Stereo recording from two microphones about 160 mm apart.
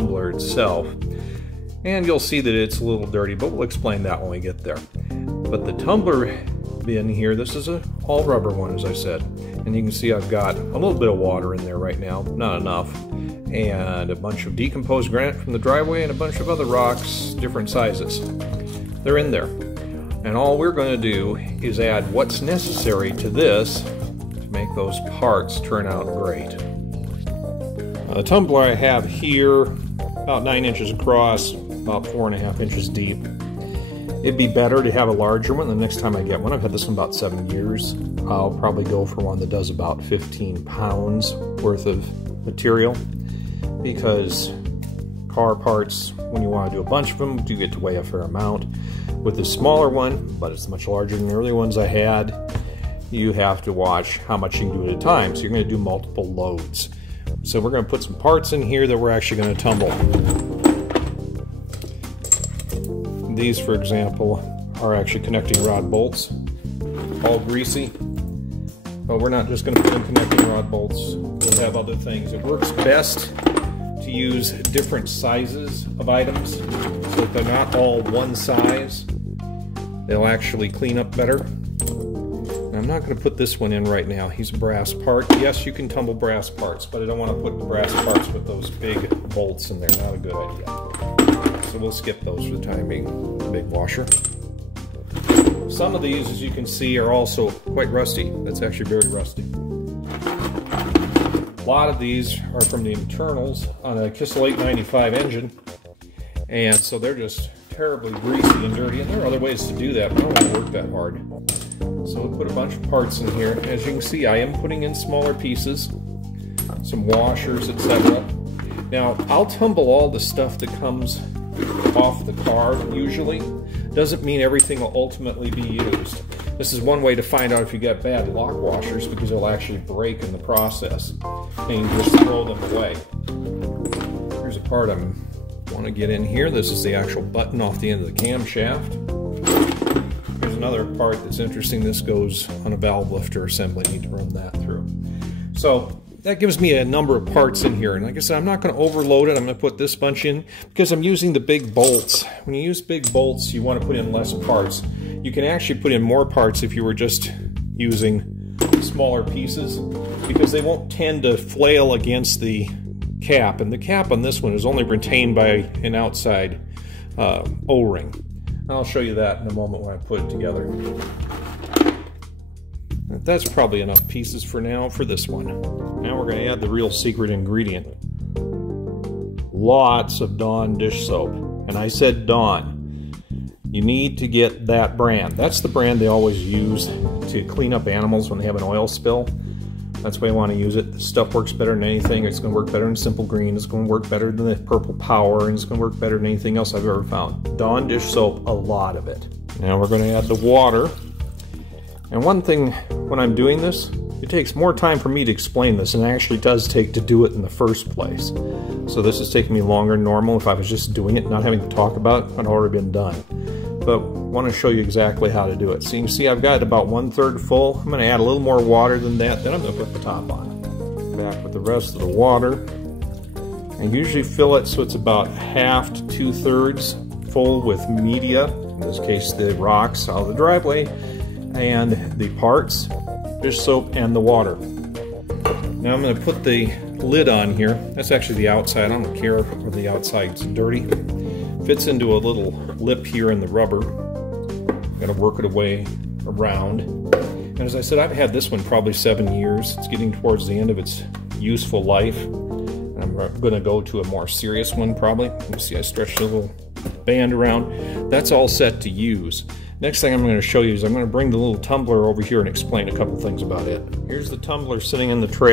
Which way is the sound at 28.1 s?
40° left (ahead or behind).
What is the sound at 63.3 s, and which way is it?
Speech, 55° left (ahead or behind).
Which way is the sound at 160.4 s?
50° left (ahead or behind).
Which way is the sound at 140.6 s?
60° left (ahead or behind).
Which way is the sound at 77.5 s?
65° left (ahead or behind).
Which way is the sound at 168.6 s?
75° left (ahead or behind).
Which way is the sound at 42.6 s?
20° left (ahead or behind).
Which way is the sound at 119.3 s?
55° left (ahead or behind).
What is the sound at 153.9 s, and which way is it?
Speech, 65° left (ahead or behind).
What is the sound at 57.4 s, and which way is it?
Speech, 40° left (ahead or behind).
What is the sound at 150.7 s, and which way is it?
Speech, 35° left (ahead or behind).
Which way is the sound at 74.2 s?
70° left (ahead or behind).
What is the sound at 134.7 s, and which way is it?
Speech, 55° left (ahead or behind).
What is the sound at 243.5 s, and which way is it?
Speech, 80° left.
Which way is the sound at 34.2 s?
25° left (ahead or behind).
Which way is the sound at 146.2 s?
75° left (ahead or behind).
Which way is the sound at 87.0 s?
55° left (ahead or behind).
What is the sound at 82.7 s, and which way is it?
Speech, 75° left (ahead or behind).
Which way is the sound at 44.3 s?
20° left (ahead or behind).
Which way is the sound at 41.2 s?
25° left (ahead or behind).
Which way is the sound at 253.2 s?
50° left (ahead or behind).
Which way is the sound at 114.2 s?
65° left (ahead or behind).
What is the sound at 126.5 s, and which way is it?
Music, 70° left (ahead or behind).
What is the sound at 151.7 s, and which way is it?
Speech, 70° left (ahead or behind).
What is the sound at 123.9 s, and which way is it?
Music, 70° left (ahead or behind).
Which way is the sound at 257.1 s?
75° left (ahead or behind).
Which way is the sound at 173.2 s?
75° left (ahead or behind).